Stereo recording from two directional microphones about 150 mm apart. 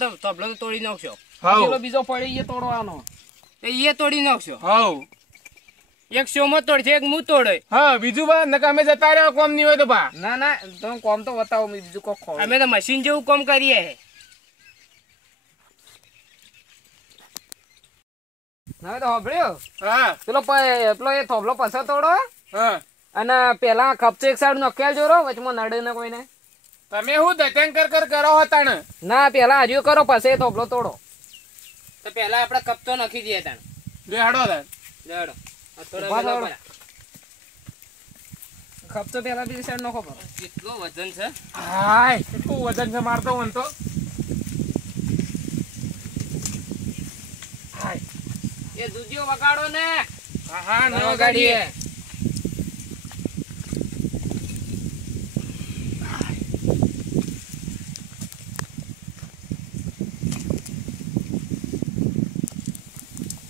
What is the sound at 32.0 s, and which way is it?
Speech, 40° right (ahead or behind).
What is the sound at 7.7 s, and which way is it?
Speech, 30° right (ahead or behind).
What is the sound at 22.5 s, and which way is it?
Speech, 25° right (ahead or behind).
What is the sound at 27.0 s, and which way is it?
Speech, 30° right (ahead or behind).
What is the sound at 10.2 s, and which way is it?
Speech, centre (ahead or behind).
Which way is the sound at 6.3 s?
75° right (ahead or behind).